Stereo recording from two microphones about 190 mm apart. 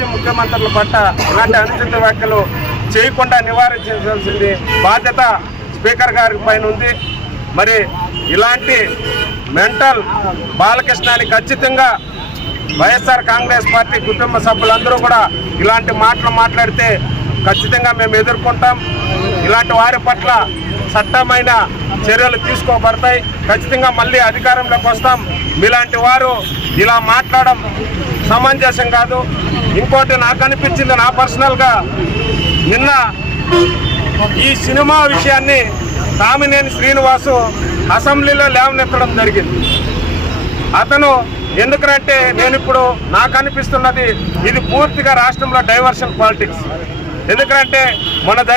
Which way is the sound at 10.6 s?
20° left (ahead or behind).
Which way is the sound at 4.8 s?
20° left (ahead or behind).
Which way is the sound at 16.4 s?
15° left (ahead or behind).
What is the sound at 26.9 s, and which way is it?
Speech, 15° left (ahead or behind).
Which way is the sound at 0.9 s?
15° left (ahead or behind).